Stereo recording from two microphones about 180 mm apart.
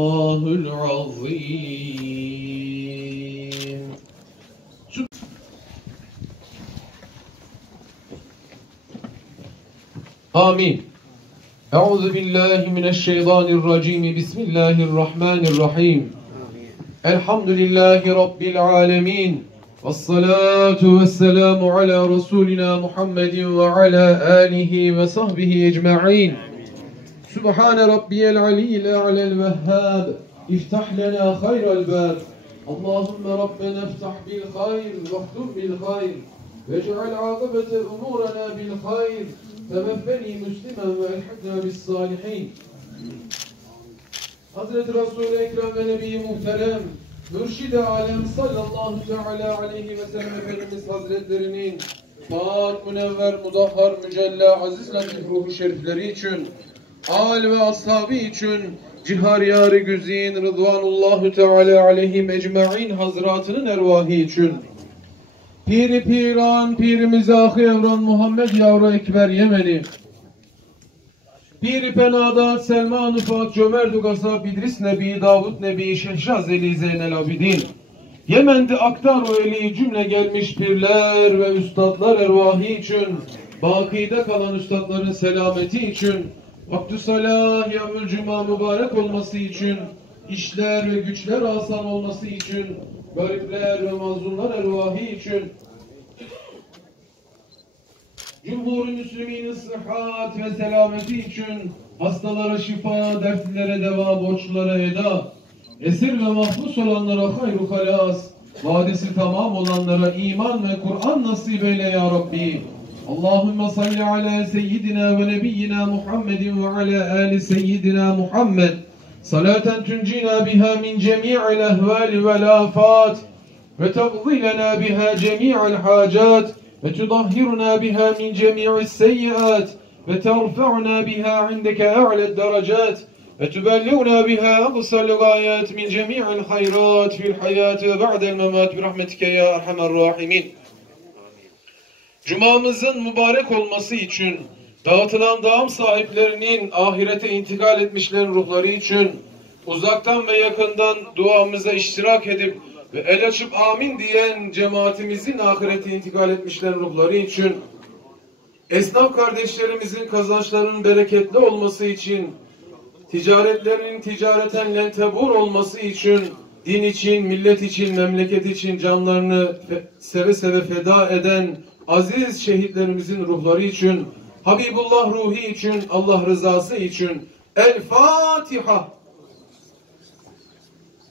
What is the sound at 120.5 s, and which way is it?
A man's voice, 20° right (ahead or behind).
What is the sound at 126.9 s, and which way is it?
A man's voice, 30° right (ahead or behind).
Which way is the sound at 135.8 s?
45° right (ahead or behind).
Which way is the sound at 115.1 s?
60° left (ahead or behind).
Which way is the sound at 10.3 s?
25° right (ahead or behind).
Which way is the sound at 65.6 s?
40° right (ahead or behind).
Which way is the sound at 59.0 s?
75° right (ahead or behind).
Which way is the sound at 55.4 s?
65° right (ahead or behind).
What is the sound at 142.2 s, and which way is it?
A man's voice, 50° right (ahead or behind).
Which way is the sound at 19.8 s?
5° right (ahead or behind).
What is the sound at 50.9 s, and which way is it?
A man's voice, 55° right (ahead or behind).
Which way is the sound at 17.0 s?
25° right (ahead or behind).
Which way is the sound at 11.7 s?
25° right (ahead or behind).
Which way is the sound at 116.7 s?
65° left (ahead or behind).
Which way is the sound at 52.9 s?
55° right (ahead or behind).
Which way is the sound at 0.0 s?
40° left (ahead or behind).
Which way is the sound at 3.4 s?
35° left (ahead or behind).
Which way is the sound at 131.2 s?
35° right (ahead or behind).